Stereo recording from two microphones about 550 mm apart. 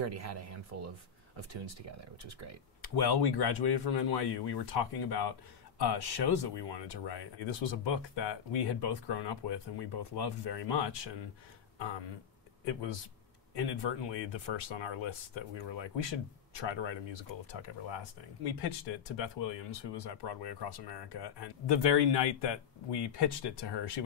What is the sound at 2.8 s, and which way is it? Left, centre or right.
Speech, left.